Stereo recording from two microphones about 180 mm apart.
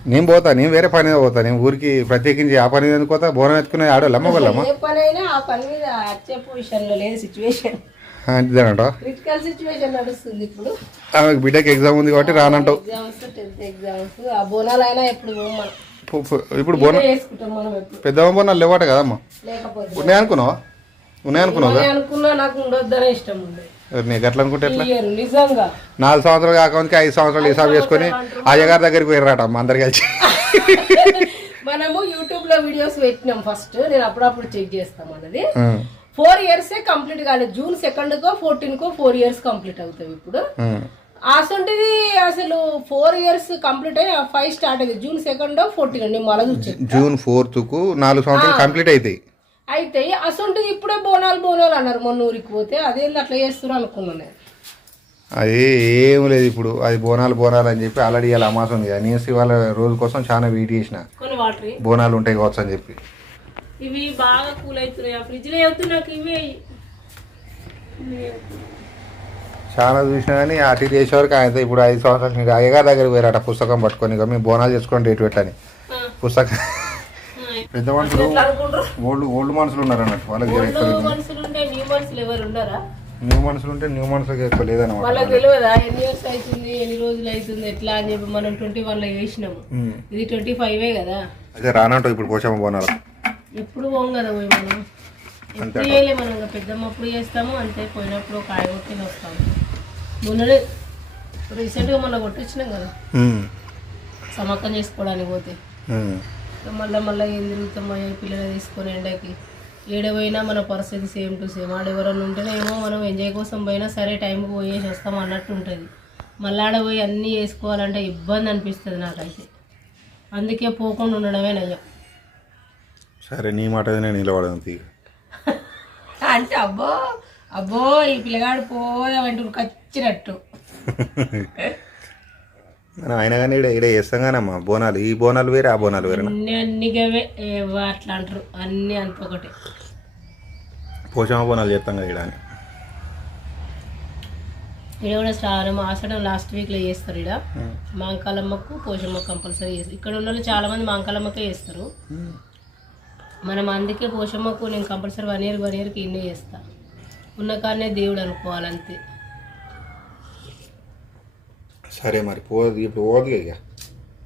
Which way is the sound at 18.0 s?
10° left (ahead or behind).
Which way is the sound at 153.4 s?
Centre (ahead or behind).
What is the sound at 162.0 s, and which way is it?
Speech, 40° left (ahead or behind).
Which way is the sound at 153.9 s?
10° left (ahead or behind).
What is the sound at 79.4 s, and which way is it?
A man's voice, 10° left (ahead or behind).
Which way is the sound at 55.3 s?
5° left (ahead or behind).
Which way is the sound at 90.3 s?
Centre (ahead or behind).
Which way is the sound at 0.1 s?
Centre (ahead or behind).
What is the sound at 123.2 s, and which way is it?
Speech, 20° left (ahead or behind).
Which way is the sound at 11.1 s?
10° left (ahead or behind).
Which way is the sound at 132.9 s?
20° left (ahead or behind).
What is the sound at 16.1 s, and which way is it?
Speech, 5° left (ahead or behind).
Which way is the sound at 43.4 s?
10° left (ahead or behind).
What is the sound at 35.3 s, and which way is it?
Speech, 5° left (ahead or behind).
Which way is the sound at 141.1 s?
20° left (ahead or behind).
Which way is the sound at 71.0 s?
5° right (ahead or behind).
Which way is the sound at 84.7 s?
5° left (ahead or behind).